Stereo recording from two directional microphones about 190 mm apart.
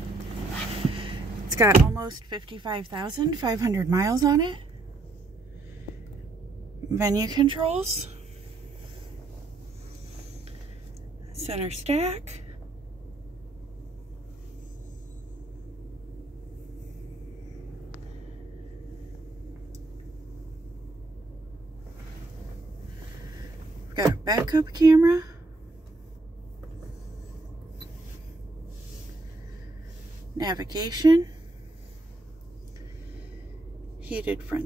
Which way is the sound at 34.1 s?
5° right (ahead or behind).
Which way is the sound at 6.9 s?
20° right (ahead or behind).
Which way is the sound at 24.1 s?
20° right (ahead or behind).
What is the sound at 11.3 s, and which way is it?
A woman's voice, 30° right (ahead or behind).